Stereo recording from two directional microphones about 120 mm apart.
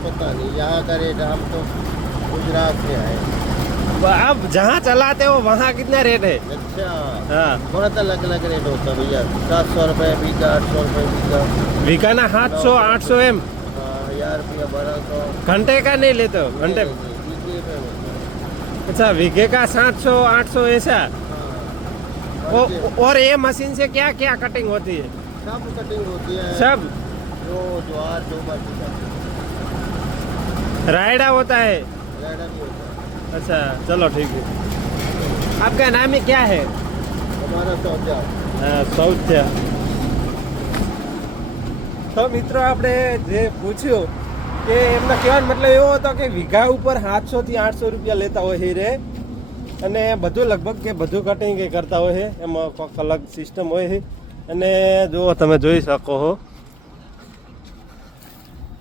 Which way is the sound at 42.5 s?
25° right (ahead or behind).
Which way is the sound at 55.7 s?
10° left (ahead or behind).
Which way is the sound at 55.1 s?
20° right (ahead or behind).